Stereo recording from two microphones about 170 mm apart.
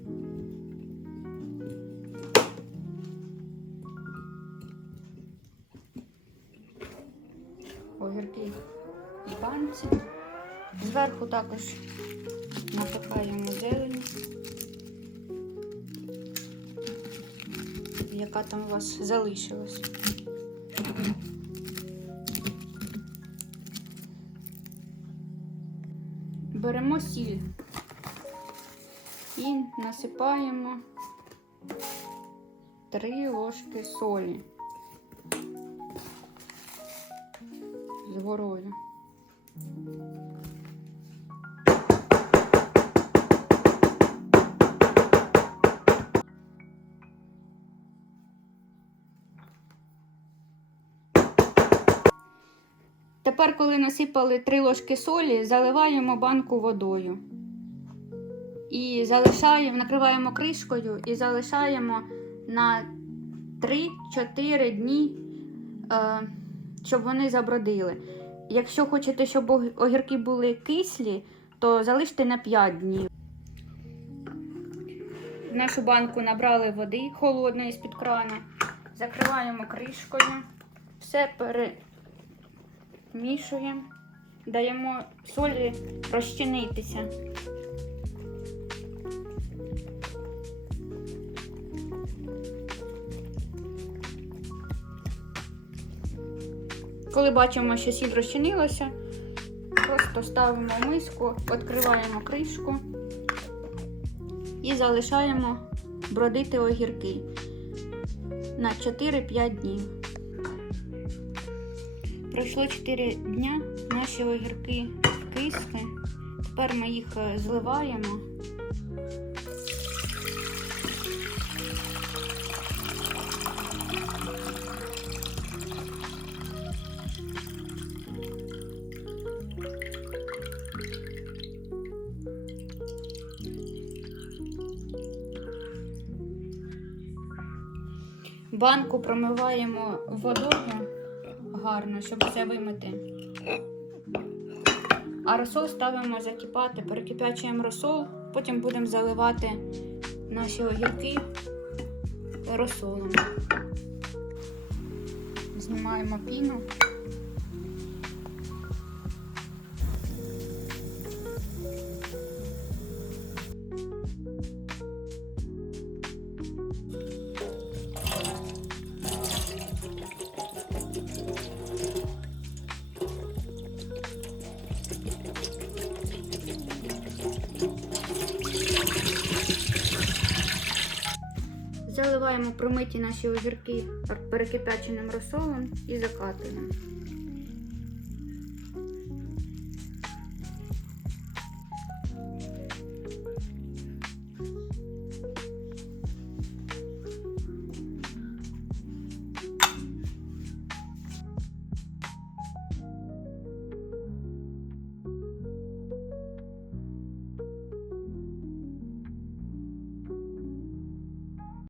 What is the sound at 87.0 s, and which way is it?
Music, centre (ahead or behind).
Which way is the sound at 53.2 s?
30° right (ahead or behind).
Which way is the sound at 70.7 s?
30° right (ahead or behind).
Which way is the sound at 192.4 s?
Centre (ahead or behind).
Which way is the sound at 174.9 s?
Centre (ahead or behind).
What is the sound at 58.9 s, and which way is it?
Speech, 35° right (ahead or behind).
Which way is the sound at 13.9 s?
15° right (ahead or behind).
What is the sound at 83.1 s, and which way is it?
Speech, 30° right (ahead or behind).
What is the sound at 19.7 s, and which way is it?
Speech, 15° right (ahead or behind).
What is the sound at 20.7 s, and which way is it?
Music, 20° right (ahead or behind).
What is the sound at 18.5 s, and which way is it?
Music, 35° right (ahead or behind).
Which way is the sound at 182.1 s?
30° right (ahead or behind).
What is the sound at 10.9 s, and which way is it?
Music, 30° right (ahead or behind).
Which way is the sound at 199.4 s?
Centre (ahead or behind).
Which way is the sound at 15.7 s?
25° right (ahead or behind).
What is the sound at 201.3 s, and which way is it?
Music, centre (ahead or behind).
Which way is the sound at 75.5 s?
40° right (ahead or behind).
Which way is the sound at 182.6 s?
25° right (ahead or behind).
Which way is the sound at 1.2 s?
Centre (ahead or behind).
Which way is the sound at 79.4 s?
10° right (ahead or behind).